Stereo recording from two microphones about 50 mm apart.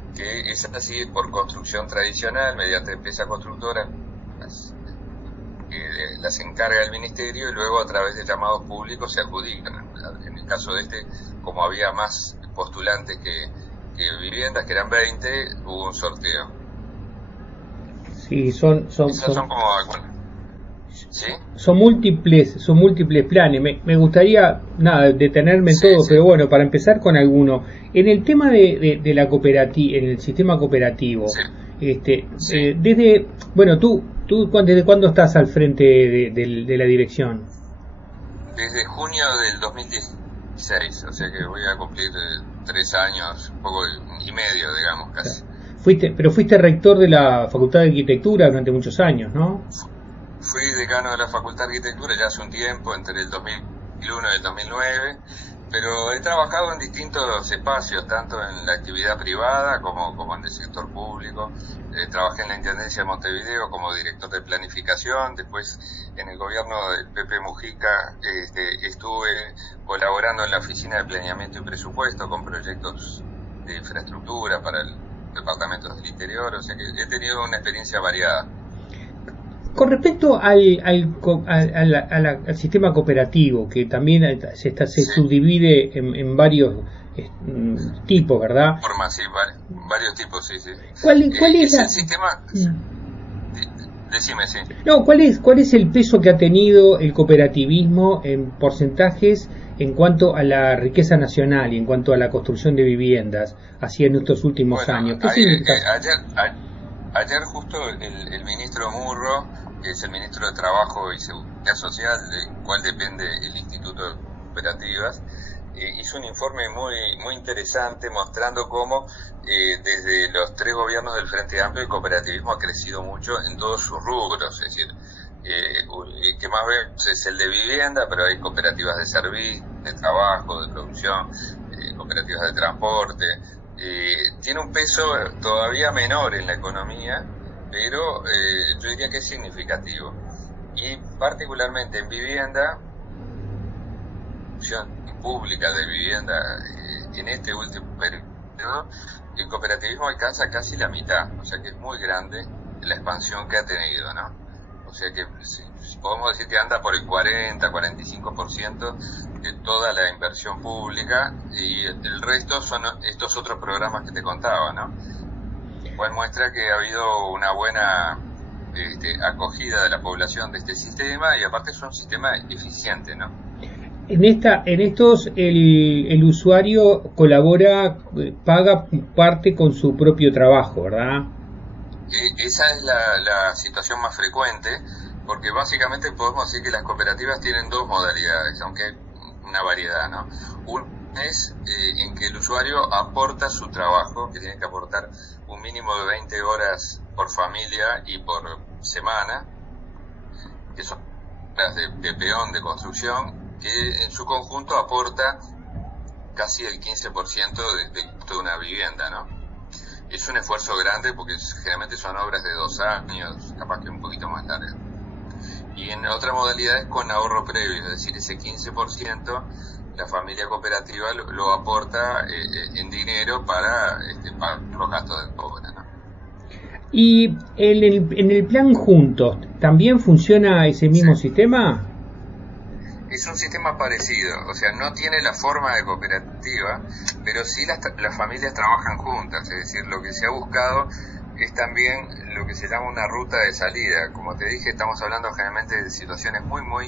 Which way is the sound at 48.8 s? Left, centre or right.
Centre.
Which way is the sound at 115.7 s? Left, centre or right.
Right.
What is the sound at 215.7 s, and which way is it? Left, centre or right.
A man's voice, right.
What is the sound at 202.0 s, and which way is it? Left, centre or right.
A man's voice, right.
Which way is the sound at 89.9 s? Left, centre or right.
Right.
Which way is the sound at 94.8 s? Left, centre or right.
Centre.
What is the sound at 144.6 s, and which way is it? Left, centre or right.
A man's voice, right.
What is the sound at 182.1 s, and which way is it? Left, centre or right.
A man's voice, right.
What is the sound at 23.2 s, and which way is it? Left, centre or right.
Speech, centre.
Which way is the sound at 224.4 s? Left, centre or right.
Right.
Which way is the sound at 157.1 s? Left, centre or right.
Right.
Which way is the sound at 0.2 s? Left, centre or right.
Right.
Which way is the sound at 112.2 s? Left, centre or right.
Right.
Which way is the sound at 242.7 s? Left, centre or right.
Right.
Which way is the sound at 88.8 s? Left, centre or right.
Right.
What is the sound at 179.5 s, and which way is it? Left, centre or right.
Speech, centre.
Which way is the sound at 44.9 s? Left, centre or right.
Right.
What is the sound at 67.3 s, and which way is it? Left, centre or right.
Speech, right.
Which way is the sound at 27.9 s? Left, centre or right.
Centre.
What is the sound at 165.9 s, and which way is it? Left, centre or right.
Speech, right.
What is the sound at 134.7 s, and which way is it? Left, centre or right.
A man's voice, right.